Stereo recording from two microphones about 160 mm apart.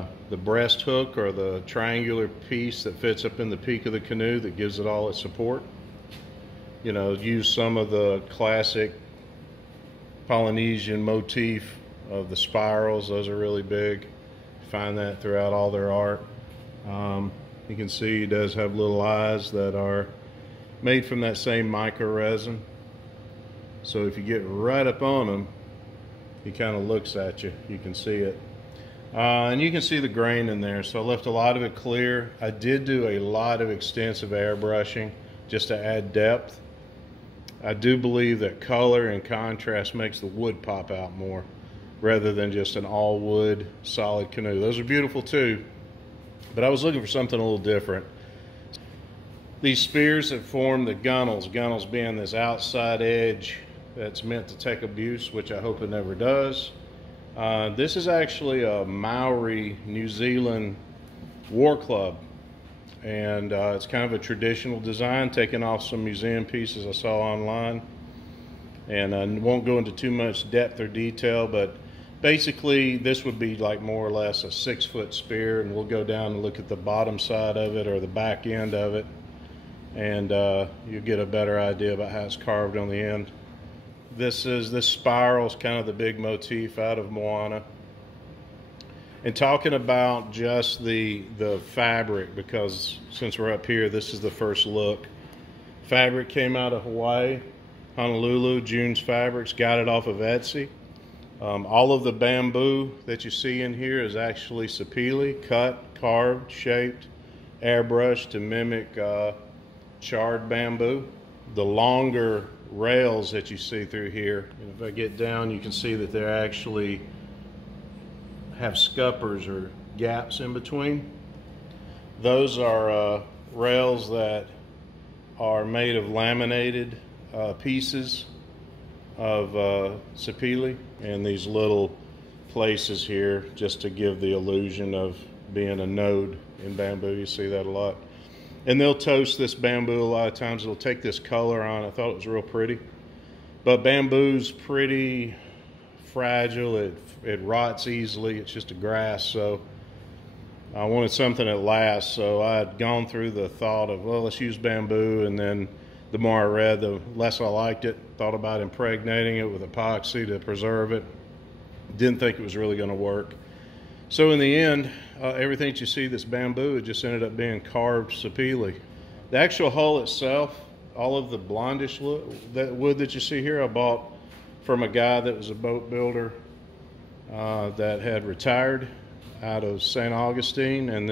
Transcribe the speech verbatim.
the breast hook or the triangular piece that fits up in the peak of the canoe that gives it all its support. You know, use some of the classic Polynesian motif of the spirals. Those are really big. You find that throughout all their art. Um, you can see he does have little eyes that are made from that same mica resin. So if you get right up on him, he kind of looks at you. You can see it. Uh, and you can see the grain in there. So I left a lot of it clear. I did do a lot of extensive airbrushing just to add depth. I do believe that color and contrast makes the wood pop out more rather than just an all wood solid canoe. Those are beautiful too, but I was looking for something a little different. These spears that form the gunnels, gunnels being this outside edge that's meant to take abuse, which I hope it never does. Uh, this is actually a Maori New Zealand war club, and uh, it's kind of a traditional design, taking off some museum pieces I saw online. And I won't go into too much depth or detail, but basically this would be like more or less a six foot spear, and we'll go down and look at the bottom side of it or the back end of it, and uh, you'll get a better idea about how it's carved on the end. This is this spiral is kind of the big motif out of Moana. And talking about just the the fabric, because since we're up here, this is the first look. Fabric came out of Hawaii, Honolulu, June's Fabrics, got it off of Etsy. Um, all of the bamboo that you see in here is actually sapele, cut, carved, shaped, airbrushed to mimic uh, charred bamboo. The longer rails that you see through here, and if I get down, you can see that they're actually have scuppers or gaps in between. Those are uh, rails that are made of laminated uh, pieces of uh, sapele, and these little places here just to give the illusion of being a node in bamboo. You see that a lot. And they'll toast this bamboo a lot of times. It'll take this color on. I thought it was real pretty. But bamboo's pretty fragile. It, it rots easily. It's just a grass. So I wanted something that lasts. So I had gone through the thought of, well, let's use bamboo. And then the more I read, the less I liked it. Thought about impregnating it with epoxy to preserve it. Didn't think it was really going to work. So in the end, uh, everything that you see that's bamboo, it just ended up being carved sapele. The actual hull itself, all of the blondish look, that wood that you see here, I bought from a guy that was a boat builder uh, that had retired out of Saint Augustine, and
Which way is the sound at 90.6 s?
Centre (ahead or behind).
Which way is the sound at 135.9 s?
5° right (ahead or behind).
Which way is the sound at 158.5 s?
Centre (ahead or behind).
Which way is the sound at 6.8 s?
Centre (ahead or behind).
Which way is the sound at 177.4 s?
Centre (ahead or behind).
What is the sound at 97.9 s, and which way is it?
Speech, centre (ahead or behind).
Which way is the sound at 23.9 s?
10° right (ahead or behind).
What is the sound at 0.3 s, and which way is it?
Speech, centre (ahead or behind).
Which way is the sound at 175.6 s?
10° left (ahead or behind).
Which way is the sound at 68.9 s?
5° left (ahead or behind).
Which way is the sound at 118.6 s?
5° right (ahead or behind).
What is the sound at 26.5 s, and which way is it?
Speech, 5° right (ahead or behind).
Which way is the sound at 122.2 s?
Centre (ahead or behind).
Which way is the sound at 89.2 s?
5° left (ahead or behind).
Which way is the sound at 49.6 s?
5° left (ahead or behind).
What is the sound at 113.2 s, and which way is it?
Speech, centre (ahead or behind).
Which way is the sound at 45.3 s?
5° left (ahead or behind).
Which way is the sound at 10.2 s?
5° left (ahead or behind).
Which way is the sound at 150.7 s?
5° left (ahead or behind).